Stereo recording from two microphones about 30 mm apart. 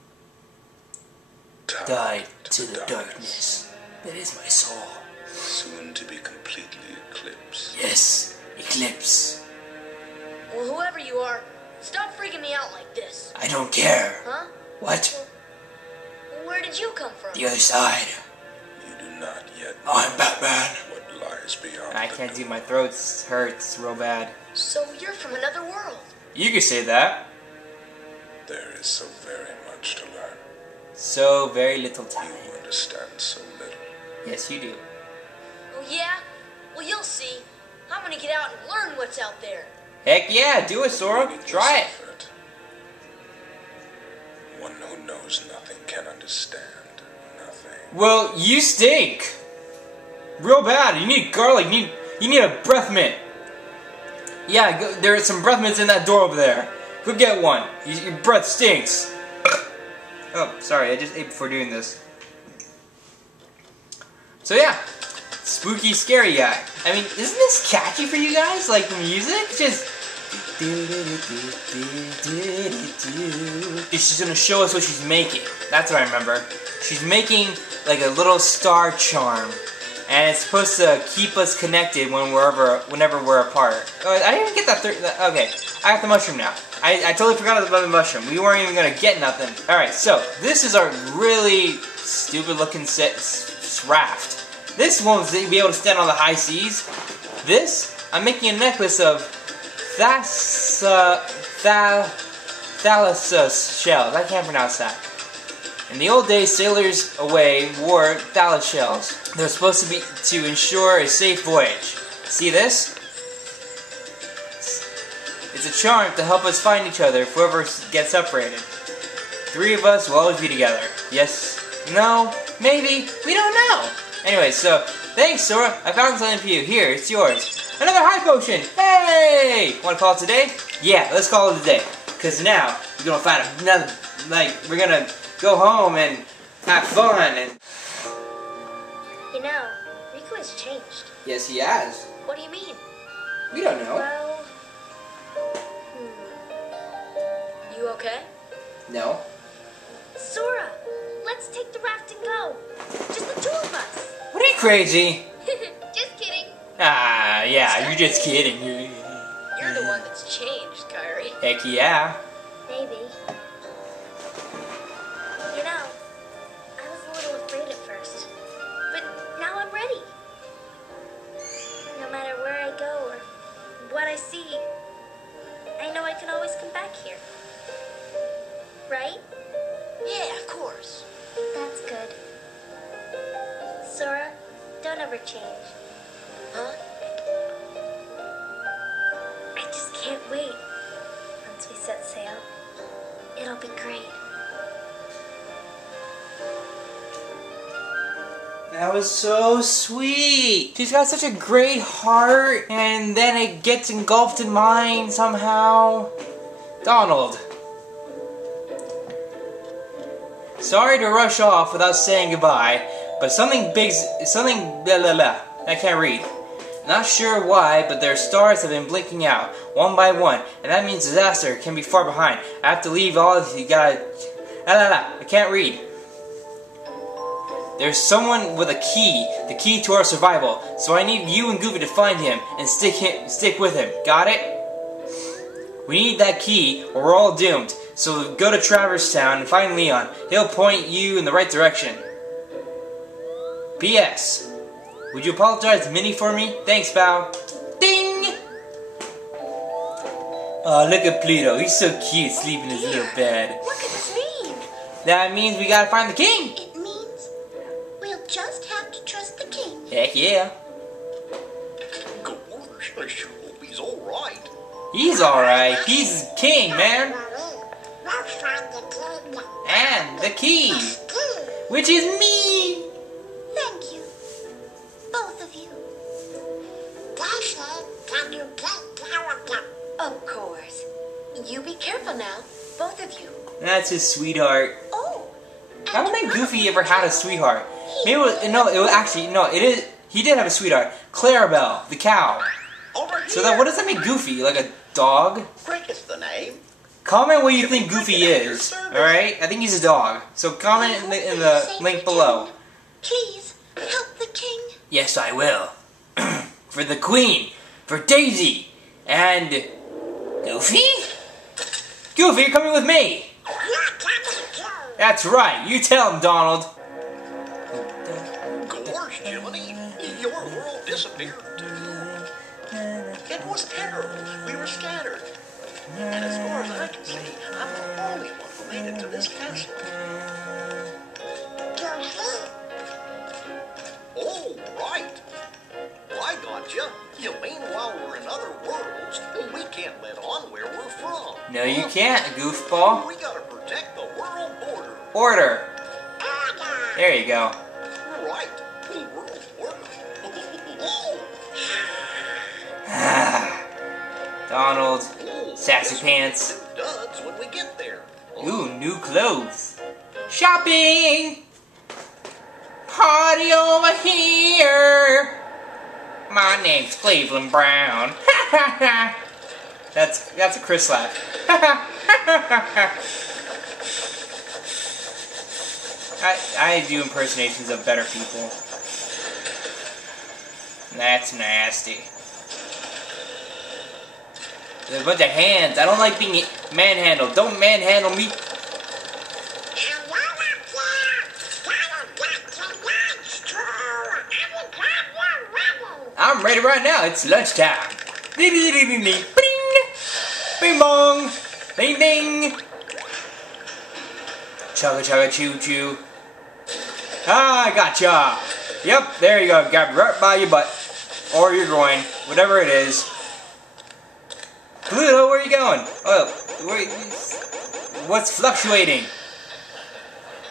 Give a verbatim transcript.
Died to the darkness. That is my soul. Soon to be completely eclipsed. Yes, eclipse. Well, whoever you are, stop freaking me out like this. I don't care. Huh? What? Well, where did you come from? The other side. You do not yet know I'm Batman. What lies beyond I can't do, my throat hurts real bad. So you're from another world. You could say that. There is so very much to learn. So very little time. You understand so little. Yes, you do. Oh yeah? Well, you'll see. I'm gonna get out and learn what's out there. Heck yeah, do it, Sora. Try it. One who knows nothing can understand nothing. Well, you stink. Real bad. You need garlic. You need, you need a breath mint. Yeah, go, there are some breath mints in that door over there. Go get one. You, your breath stinks. Oh, sorry. I just ate before doing this. So yeah. Spooky, scary guy. I mean, isn't this catchy for you guys? Like the music? Just... She's gonna show us what she's making. That's what I remember. She's making like a little star charm. And it's supposed to keep us connected when wherever, whenever we're apart. Oh, I didn't even get that third... Okay, I got the mushroom now. I, I totally forgot about the mushroom. We weren't even gonna get nothing. Alright, so this is our really stupid looking raft. This won't be able to stand on the high seas. This, I'm making a necklace of thas, uh, thal, thalasus shells. I can't pronounce that. In the old days, sailors away wore thalass shells. They're supposed to be to ensure a safe voyage. See this? It's a charm to help us find each other if we ever get separated. Three of us will always be together. Yes? No? Maybe? We don't know. Anyway, so, thanks, Sora. I found something for you. Here, it's yours. Another high potion! Hey! Want to call it today? Yeah, let's call it a day. Because now, we're going to find another, like, we're going to go home and have fun and... You know, Riku has changed. Yes, he has. What do you mean? We don't know. Well... Hmm. You okay? No. Sora! Let's take the raft and go. Just the two of us. What are you, crazy? Just kidding. Ah, yeah, Sorry. You're just kidding. You're the one that's changed, Kairi. Heck yeah. Maybe. You know, I was a little afraid at first, but now I'm ready. No matter where I go or what I see, I know I can always come back here. Right? Yeah, of course. That's good. Sora, don't ever change. Huh? I just can't wait. Once we set sail, it'll be great. That was so sweet. She's got such a great heart, and then it gets engulfed in mine somehow. Donald. Sorry to rush off without saying goodbye, but something big, something blah blah blah. I can't read. Not sure why, but their stars have been blinking out, one by one, and that means disaster can be far behind. I have to leave all of you guys. La la la. I can't read. There's someone with a key, the key to our survival, so I need you and Goofy to find him and stick him, stick with him. Got it? We need that key or we're all doomed, so go to Traverse Town and find Leon. He'll point you in the right direction. P S Would you apologize to Minnie for me? Thanks, Bow. Ding! Oh, look at Pluto. He's so cute sleeping in his little bed. What does this mean? That means we gotta find the king. It means we'll just have to trust the king. Heck yeah. Gosh, I sure hope he's alright. He's alright. He's king, man. We'll find the king. And the key. Which is me. Thank you. Both of you. Daisy, can you take care of them? Of course. You be careful now, both of you. That's his sweetheart. Oh. I don't think Goofy ever had a sweetheart. Maybe it was, no, it was actually no. It is. He did have a sweetheart, Clarabelle, the cow. Over here. So that what does that make Goofy? Like a dog? Rick is the name. Comment what you think Goofy is. All right, I think he's a dog. So comment in the in the link below. Please help the king. Yes, I will. For the Queen, for Daisy, and Goofy? Goofy, you're coming with me! That's right, you tell him, Donald. Gosh, Jiminy, your world disappeared too. It was terrible. We were scattered. And as far as I can see, I'm the only one who made it to this castle. Oh, right. Well, I gotcha. You mean while we're in other worlds, we can't let on where we're from. No, you can't, goofball. We gotta protect the world border. Order. There you go. Right. World border. Donald. Sassy pants. Duds when we get there. Ooh, new clothes. Shopping! Party over here! My name's Cleveland Brown. Ha ha ha! That's that's a Chris laugh. Ha ha ha ha! I I do impersonations of better people. That's nasty. There's a bunch of hands. I don't like being manhandled. Don't manhandle me. I'm ready right now. It's lunchtime. Ding ding ding ding ding. Bing bong. Ding ding. Chugga chugga choo choo. Ah, I gotcha. Yep, there you go. Got right by your butt. Or your groin. Whatever it is. Pluto, where are you going? Oh, where, what's fluctuating?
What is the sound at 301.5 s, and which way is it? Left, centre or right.
Speech, centre.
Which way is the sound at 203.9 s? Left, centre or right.
Right.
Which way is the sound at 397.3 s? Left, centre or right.
Right.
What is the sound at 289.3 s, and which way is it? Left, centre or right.
Speech, right.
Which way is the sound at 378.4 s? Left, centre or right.
Left.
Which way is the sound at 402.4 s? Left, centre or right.
Centre.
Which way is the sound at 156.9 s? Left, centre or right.
Right.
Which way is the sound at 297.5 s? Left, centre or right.
Right.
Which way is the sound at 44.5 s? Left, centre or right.
Centre.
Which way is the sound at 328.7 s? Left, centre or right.
Centre.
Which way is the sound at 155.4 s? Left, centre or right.
Centre.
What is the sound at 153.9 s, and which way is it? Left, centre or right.
Music, right.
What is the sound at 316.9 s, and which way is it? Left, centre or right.
Music, centre.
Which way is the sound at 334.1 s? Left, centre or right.
Centre.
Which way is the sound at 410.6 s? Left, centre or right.
Centre.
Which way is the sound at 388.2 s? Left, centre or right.
Centre.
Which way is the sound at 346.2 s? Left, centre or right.
Centre.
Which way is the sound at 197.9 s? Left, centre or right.
Centre.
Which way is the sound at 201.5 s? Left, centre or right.
Right.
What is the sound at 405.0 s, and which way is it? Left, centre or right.
Speech, right.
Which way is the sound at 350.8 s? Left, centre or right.
Centre.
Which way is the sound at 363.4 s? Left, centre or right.
Right.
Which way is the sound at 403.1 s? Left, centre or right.
Centre.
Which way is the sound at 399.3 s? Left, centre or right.
Right.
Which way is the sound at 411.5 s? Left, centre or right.
Right.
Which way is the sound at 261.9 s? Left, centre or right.
Centre.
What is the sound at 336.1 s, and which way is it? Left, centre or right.
Music, centre.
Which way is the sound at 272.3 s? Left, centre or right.
Right.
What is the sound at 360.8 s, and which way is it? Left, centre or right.
Speech, right.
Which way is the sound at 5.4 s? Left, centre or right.
Centre.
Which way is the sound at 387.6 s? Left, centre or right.
Right.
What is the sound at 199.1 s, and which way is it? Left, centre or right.
Speech, centre.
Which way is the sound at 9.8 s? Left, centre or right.
Centre.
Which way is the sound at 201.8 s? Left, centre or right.
Right.